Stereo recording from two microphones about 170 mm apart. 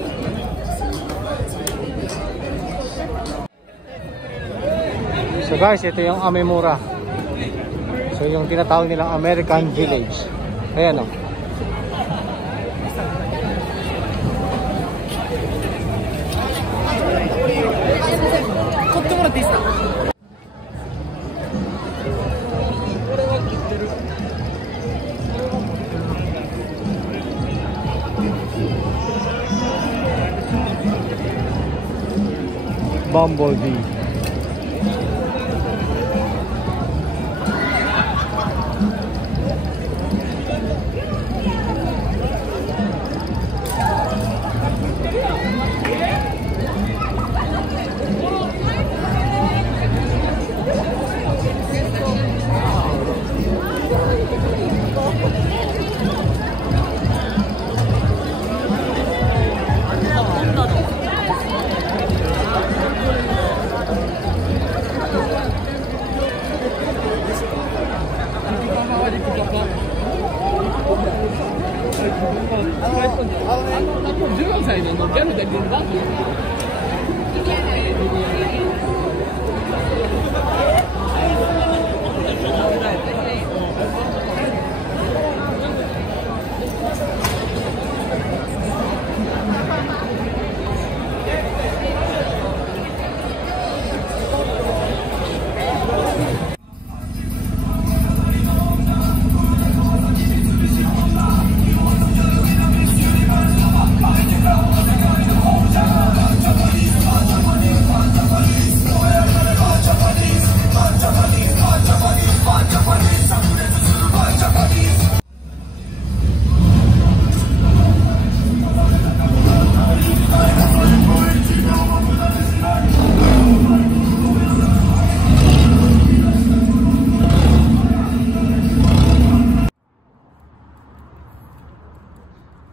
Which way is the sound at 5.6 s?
20° right (ahead or behind).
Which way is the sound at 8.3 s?
25° right (ahead or behind).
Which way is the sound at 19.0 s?
50° right (ahead or behind).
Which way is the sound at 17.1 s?
60° right (ahead or behind).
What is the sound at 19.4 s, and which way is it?
Chatter, 30° right (ahead or behind).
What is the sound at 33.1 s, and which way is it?
Speech, 10° right (ahead or behind).